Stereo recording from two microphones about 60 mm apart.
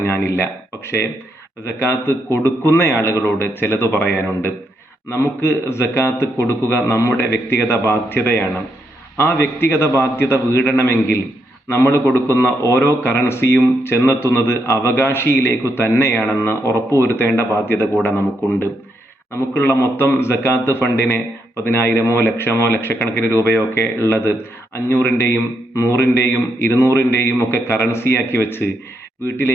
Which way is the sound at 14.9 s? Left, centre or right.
Left.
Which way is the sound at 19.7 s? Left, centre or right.
Left.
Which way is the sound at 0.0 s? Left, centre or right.
Left.